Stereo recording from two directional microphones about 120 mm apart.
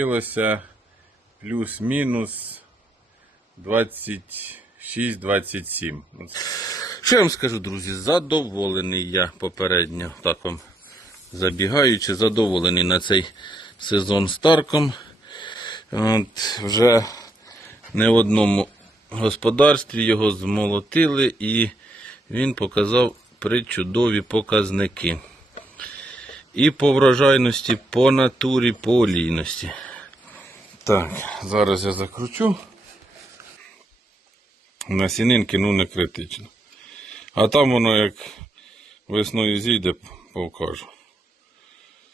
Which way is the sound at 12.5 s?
40° left (ahead or behind).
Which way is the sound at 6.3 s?
30° left (ahead or behind).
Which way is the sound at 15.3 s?
40° left (ahead or behind).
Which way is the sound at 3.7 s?
15° right (ahead or behind).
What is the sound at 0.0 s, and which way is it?
Speech, 15° right (ahead or behind).